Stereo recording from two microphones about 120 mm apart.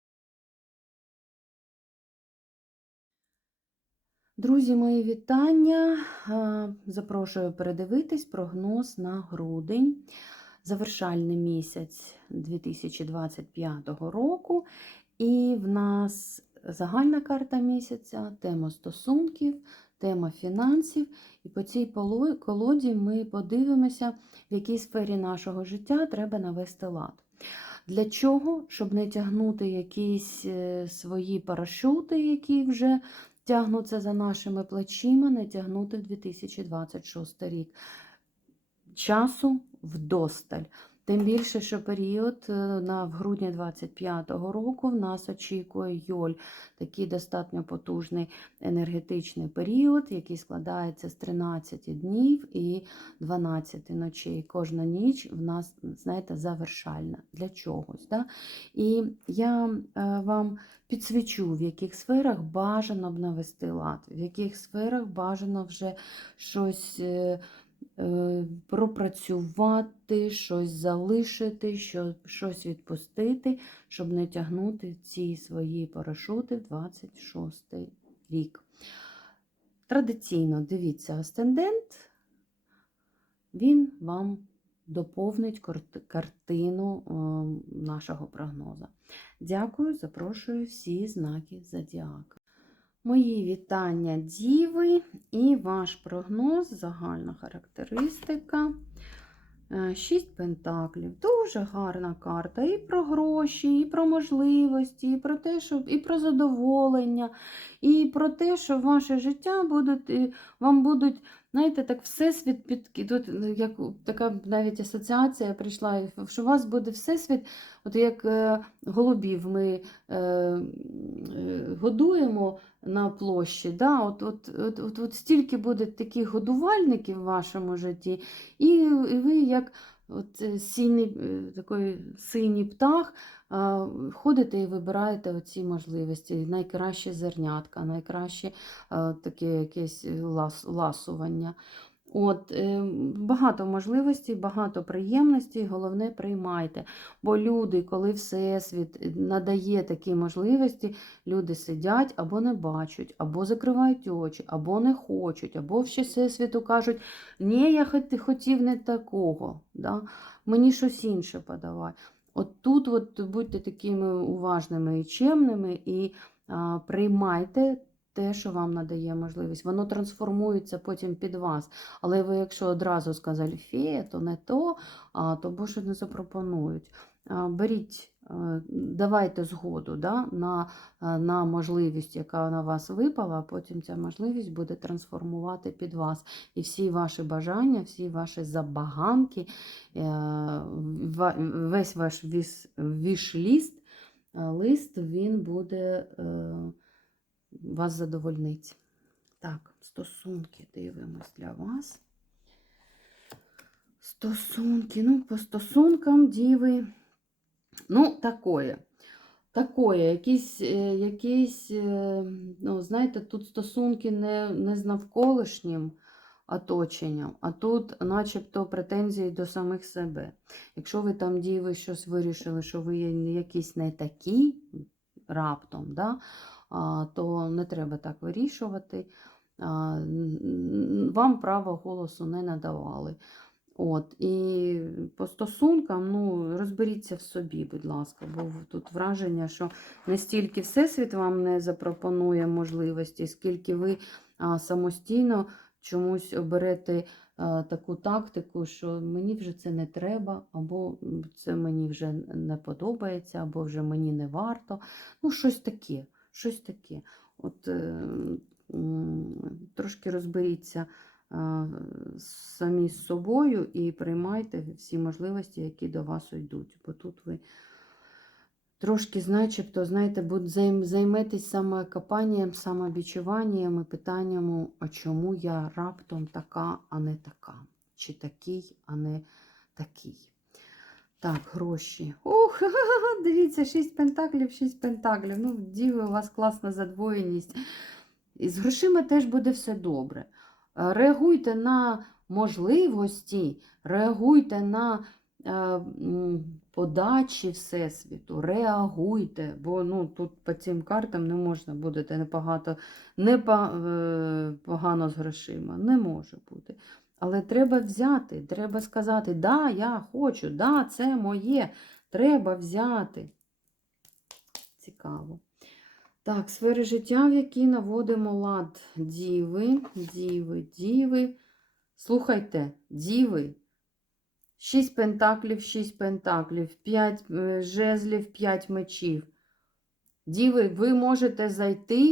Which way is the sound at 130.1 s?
35° right (ahead or behind).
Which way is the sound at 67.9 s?
55° right (ahead or behind).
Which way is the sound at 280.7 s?
30° right (ahead or behind).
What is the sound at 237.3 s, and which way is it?
Speech, 40° right (ahead or behind).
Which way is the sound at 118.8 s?
20° right (ahead or behind).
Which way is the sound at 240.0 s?
15° right (ahead or behind).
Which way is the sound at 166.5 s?
20° right (ahead or behind).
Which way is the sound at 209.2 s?
45° right (ahead or behind).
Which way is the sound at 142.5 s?
50° right (ahead or behind).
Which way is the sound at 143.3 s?
25° right (ahead or behind).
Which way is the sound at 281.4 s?
30° right (ahead or behind).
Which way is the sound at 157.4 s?
10° right (ahead or behind).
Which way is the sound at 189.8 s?
30° right (ahead or behind).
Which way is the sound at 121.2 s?
50° right (ahead or behind).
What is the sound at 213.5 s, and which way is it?
Speech, 50° right (ahead or behind).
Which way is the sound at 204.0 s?
25° right (ahead or behind).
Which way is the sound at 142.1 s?
50° right (ahead or behind).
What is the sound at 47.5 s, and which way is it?
Speech, 15° right (ahead or behind).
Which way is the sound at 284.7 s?
30° right (ahead or behind).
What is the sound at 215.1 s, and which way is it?
Speech, 25° right (ahead or behind).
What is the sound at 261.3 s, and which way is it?
Speech, 25° right (ahead or behind).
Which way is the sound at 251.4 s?
15° right (ahead or behind).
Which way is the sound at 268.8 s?
30° right (ahead or behind).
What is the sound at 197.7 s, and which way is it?
Speech, 35° right (ahead or behind).